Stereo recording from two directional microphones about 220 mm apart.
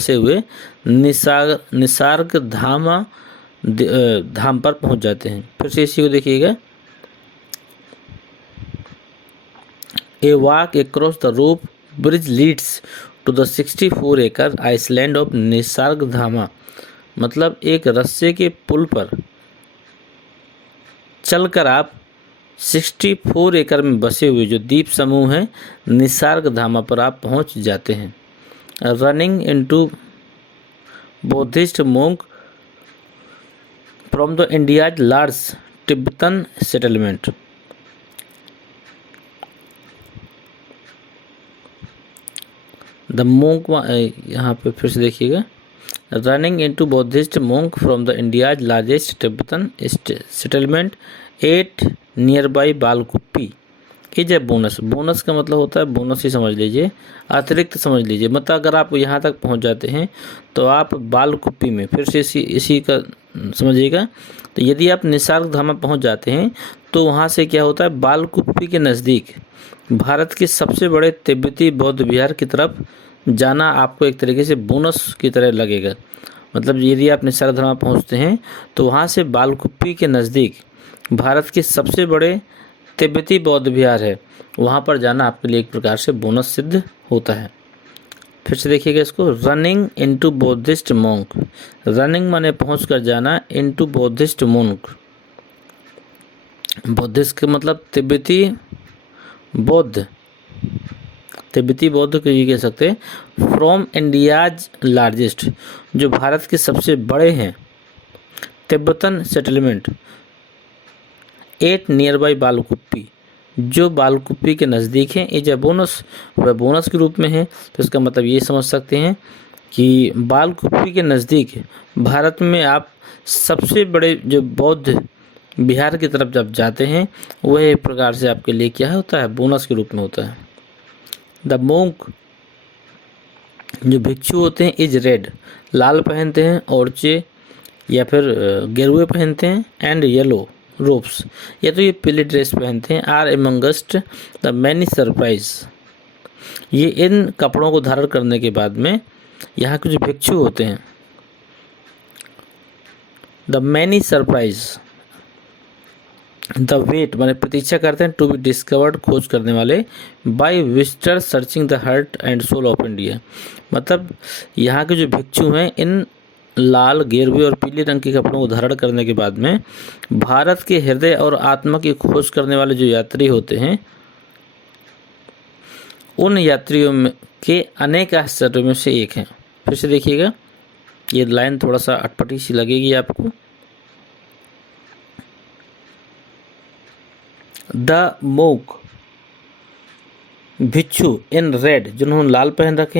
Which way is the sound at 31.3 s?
55° left (ahead or behind).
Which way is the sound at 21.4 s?
50° left (ahead or behind).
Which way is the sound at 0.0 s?
50° left (ahead or behind).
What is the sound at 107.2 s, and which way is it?
Speech, 50° left (ahead or behind).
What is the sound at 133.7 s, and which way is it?
Speech, 45° left (ahead or behind).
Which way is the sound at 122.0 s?
50° left (ahead or behind).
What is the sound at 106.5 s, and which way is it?
Speech, 60° left (ahead or behind).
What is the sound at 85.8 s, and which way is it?
Speech, 55° left (ahead or behind).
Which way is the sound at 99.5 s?
50° left (ahead or behind).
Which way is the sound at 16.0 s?
60° left (ahead or behind).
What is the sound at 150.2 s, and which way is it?
Speech, 50° left (ahead or behind).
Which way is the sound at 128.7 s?
50° left (ahead or behind).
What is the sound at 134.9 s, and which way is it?
Speech, 60° left (ahead or behind).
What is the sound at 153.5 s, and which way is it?
Speech, 55° left (ahead or behind).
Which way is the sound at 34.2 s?
50° left (ahead or behind).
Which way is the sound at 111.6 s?
55° left (ahead or behind).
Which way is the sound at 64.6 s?
50° left (ahead or behind).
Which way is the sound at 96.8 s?
55° left (ahead or behind).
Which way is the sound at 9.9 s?
50° left (ahead or behind).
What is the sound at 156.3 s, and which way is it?
Speech, 50° left (ahead or behind).